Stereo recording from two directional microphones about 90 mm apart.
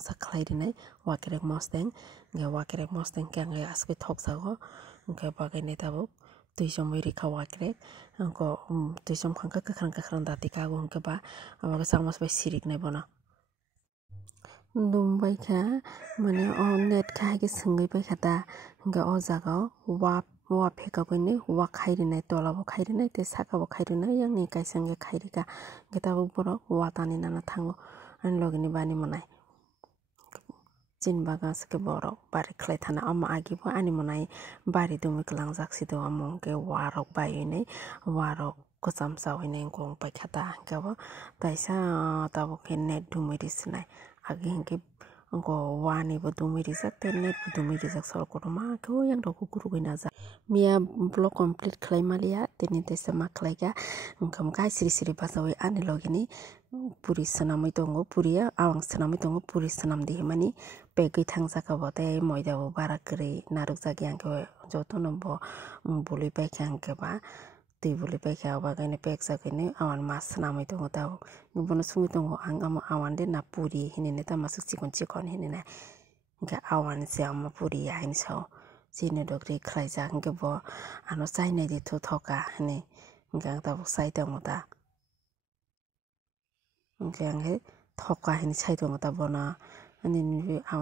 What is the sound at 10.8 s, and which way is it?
Speech, 60° right (ahead or behind).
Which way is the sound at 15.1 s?
40° right (ahead or behind).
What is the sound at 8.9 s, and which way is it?
Speech, 45° right (ahead or behind).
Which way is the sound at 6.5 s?
65° right (ahead or behind).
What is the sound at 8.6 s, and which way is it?
Speech, 20° right (ahead or behind).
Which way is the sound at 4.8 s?
90° right.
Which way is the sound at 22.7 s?
35° right (ahead or behind).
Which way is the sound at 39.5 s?
65° right (ahead or behind).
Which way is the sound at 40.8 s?
25° right (ahead or behind).